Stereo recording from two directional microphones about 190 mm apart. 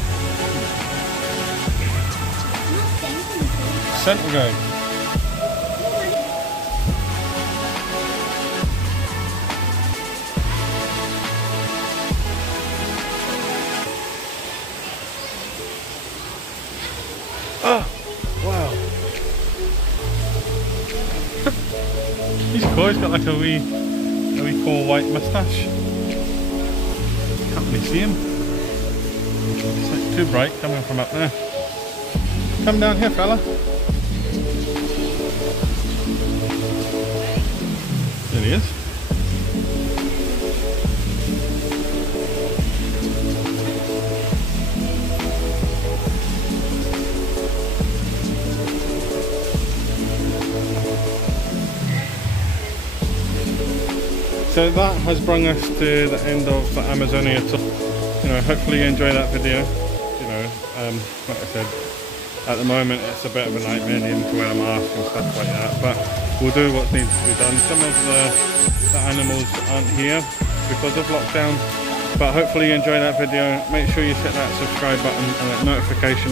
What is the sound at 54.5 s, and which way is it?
Speech, 15° left (ahead or behind).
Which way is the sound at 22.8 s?
5° left (ahead or behind).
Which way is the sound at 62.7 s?
10° left (ahead or behind).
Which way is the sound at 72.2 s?
10° left (ahead or behind).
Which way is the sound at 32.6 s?
20° left (ahead or behind).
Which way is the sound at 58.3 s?
Centre (ahead or behind).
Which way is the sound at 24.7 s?
Centre (ahead or behind).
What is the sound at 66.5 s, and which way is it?
Speech, 10° left (ahead or behind).